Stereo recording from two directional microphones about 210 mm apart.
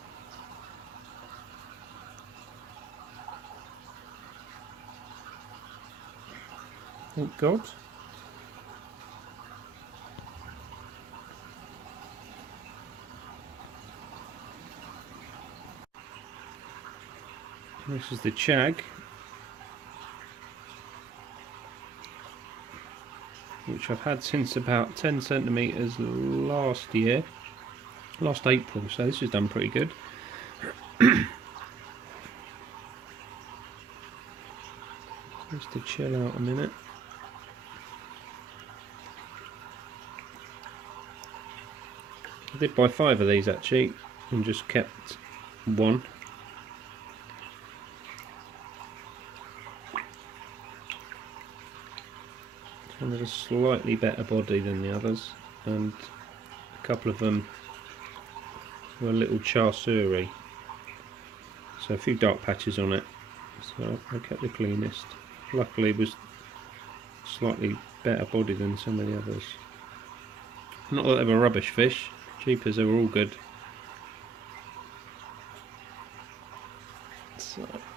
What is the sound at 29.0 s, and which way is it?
Speech, centre (ahead or behind).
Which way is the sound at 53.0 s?
15° right (ahead or behind).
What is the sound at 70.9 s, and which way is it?
Speech, centre (ahead or behind).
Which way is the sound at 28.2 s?
25° right (ahead or behind).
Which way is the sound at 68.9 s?
20° right (ahead or behind).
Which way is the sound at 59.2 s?
15° right (ahead or behind).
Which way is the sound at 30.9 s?
5° right (ahead or behind).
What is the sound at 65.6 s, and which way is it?
Speech, 10° right (ahead or behind).